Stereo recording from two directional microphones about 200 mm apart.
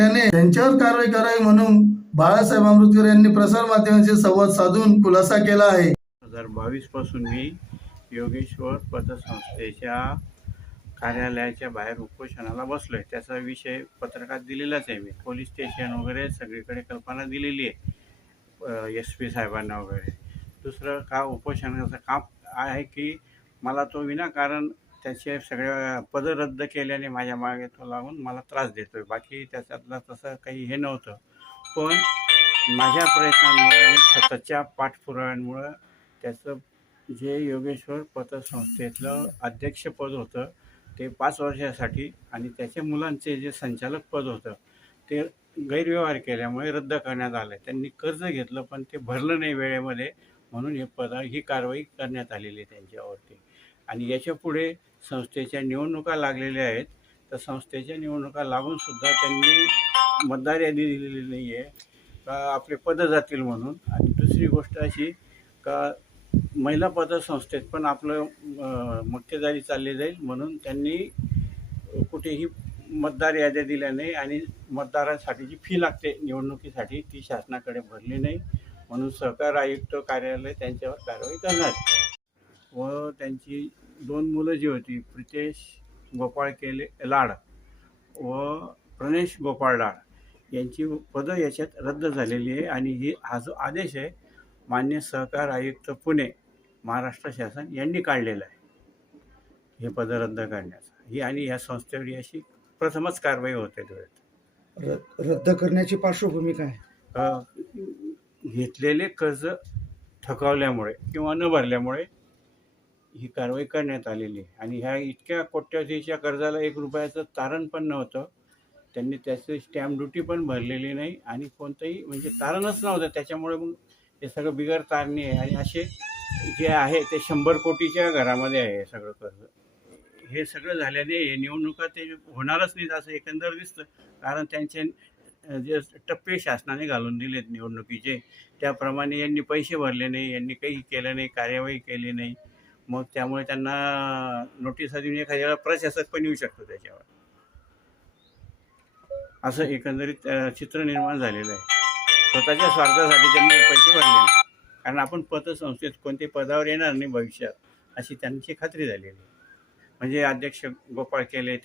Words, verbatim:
त्यांच्यावर कारवाई करावी म्हणून बाळासाहेब आंबेडकर यांनी प्रसार माध्यमांशी संवाद साधून खुलासा केला आहे. दोन हजार बावीस पासून मी योगेश्वर पतसंस्थेच्या कार्यालयाच्या बाहेर उपोषणाला बसलो आहे. त्याचा विषय पत्रकात दिलेलाच आहे. मी पोलीस स्टेशन वगैरे सगळीकडे कल्पना दिलेली आहे एस पी साहेबांना वगैरे. दुसरं का उपोषणाचं काम आहे की मला तो विनाकारण त्याचे सगळ्या पद रद्द केल्याने माझ्या मागे तो लागून मला त्रास देतो आहे. बाकी त्याच्यातलं तसं काही हे नव्हतं, पण माझ्या प्रयत्नांमुळे आणि सततच्या पाठपुराव्यांमुळं त्याचं जे योगेश्वर पतसंस्थेतलं अध्यक्षपद होतं ते पाच वर्षासाठी आणि त्याच्या मुलांचे जे संचालक पद होतं ते गैरव्यवहार केल्यामुळे रद्द करण्यात आलं. त्यांनी कर्ज घेतलं पण ते भरलं नाही वेळेमध्ये, म्हणून हे पद ही कारवाई करण्यात आलेली आहे त्यांच्यावरती. आणि याच्या पुढे संस्थेच्या निवडणुका लागलेल्या आहेत, तर संस्थेच्या निवडणुका लागूनसुद्धा त्यांनी मतदार यादी दिलेली नाही आहे का आपले पद जातील म्हणून. आणि दुसरी गोष्ट अशी का महिला पतसंस्थेत पण आपलं मक्तेदारी चालली जाईल म्हणून त्यांनी कुठेही मतदार याद्या दिल्या नाही आणि मतदारासाठी जी फी लागते निवडणुकीसाठी ती शासनाकडे भरली नाही, म्हणून सहकार आयुक्त कार्यालय त्यांच्यावर कारवाई करणार. व त्यांची दोन मुलं जी होती प्रितेश गोपाळ केले लाड व प्रणेश गोपाळ लाड यांची पदं याच्यात रद्द झालेली आहे. आणि ही हा जो आदेश आहे मान्य सहकार आयुक्त पुणे महाराष्ट्र शासन यांनी काढलेला आहे हे पद रद्द करण्याचा. ही आणि ह्या संस्थेवर अशी प्रथमच कारवाई होते. डोळ्यात रद्द करण्याची पार्श्वभूमी काय? घेतलेले कर्ज थकवल्यामुळे किंवा न भरल्यामुळे ही कारवाई करण्यात आलेली आहे. आणि ह्या इतक्या कोट्यावधीच्या कर्जाला एक रुपयाचं तारण पण नव्हतं, त्यांनी त्याची स्टॅम्प ड्युटी पण भरलेली नाही आणि कोणतंही म्हणजे तारणच नव्हतं. त्याच्यामुळे मग हे सगळं बिगर तारणी आहे. आणि असे जे आहे ते शंभर कोटीच्या घरामध्ये आहे सगळं कर्ज. हे सगळं झाल्याने हे निवडणुका ते होणारच नाहीत असं एकंदर दिसतं, कारण त्यांचे जे टप्पे शासनाने घालून दिलेत निवडणुकीचे त्याप्रमाणे यांनी पैसे भरले नाही, यांनी काही केलं नाही, कार्यवाही केली नाही. मग त्यामुळे त्यांना नोटिसा देऊन एखाद्याला प्रशासक पण येऊ शकतो त्याच्यावर, असं एकंदरीत चित्र निर्माण झालेलं आहे. स्वतःच्या स्वार्थासाठी त्यांनी पैसे भरले नाही, कारण आपण पतसंस्थेत कोणते पदावर येणार नाही भविष्यात अशी त्यांची खात्री झालेली. म्हणजे अध्यक्ष गोपाळ केले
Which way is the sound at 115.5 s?
5° right (ahead or behind).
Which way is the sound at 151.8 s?
50° left (ahead or behind).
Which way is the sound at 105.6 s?
60° right (ahead or behind).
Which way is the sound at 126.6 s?
5° right (ahead or behind).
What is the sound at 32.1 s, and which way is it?
Music, 45° left (ahead or behind).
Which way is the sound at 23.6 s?
5° right (ahead or behind).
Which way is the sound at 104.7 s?
40° right (ahead or behind).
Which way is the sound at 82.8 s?
5° right (ahead or behind).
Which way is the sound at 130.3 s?
5° right (ahead or behind).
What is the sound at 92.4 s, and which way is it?
Speech, 5° right (ahead or behind).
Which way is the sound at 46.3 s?
5° right (ahead or behind).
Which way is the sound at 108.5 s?
10° right (ahead or behind).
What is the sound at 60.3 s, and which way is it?
Speech, centre (ahead or behind).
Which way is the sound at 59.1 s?
45° left (ahead or behind).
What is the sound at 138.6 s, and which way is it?
Speech, 5° right (ahead or behind).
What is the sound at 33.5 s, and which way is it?
Speech, 45° left (ahead or behind).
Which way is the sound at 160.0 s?
10° right (ahead or behind).